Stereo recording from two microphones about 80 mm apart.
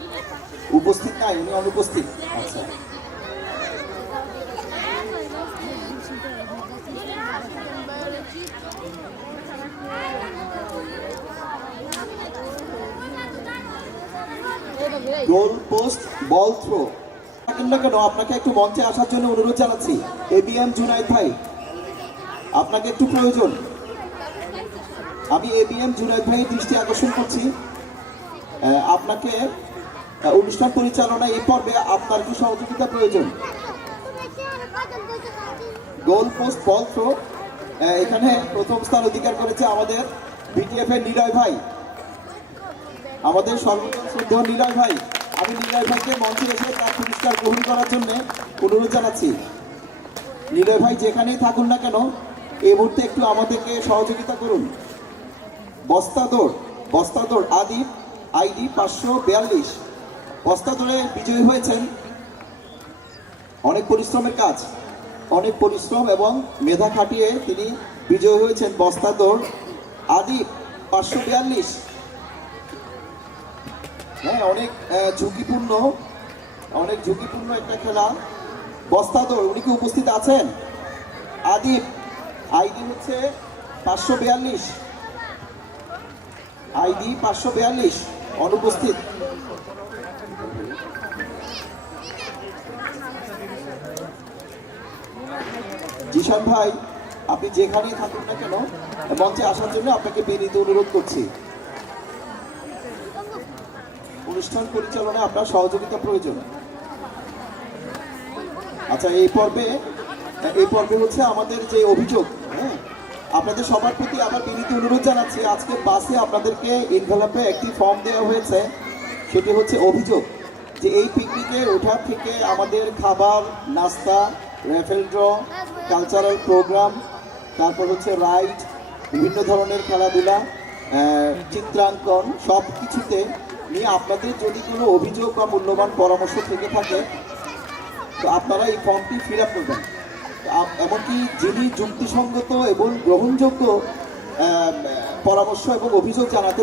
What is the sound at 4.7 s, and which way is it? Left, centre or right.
Chatter, right.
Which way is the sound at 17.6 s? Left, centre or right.
Left.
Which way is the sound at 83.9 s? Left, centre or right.
Left.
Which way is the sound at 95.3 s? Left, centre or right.
Left.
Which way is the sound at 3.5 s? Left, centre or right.
Right.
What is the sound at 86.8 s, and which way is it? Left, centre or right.
Speech, left.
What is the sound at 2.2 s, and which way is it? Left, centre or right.
Speech, right.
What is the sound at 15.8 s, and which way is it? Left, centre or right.
Speech, left.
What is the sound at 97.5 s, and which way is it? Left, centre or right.
Speech, left.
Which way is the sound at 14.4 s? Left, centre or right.
Right.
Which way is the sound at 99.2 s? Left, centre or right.
Left.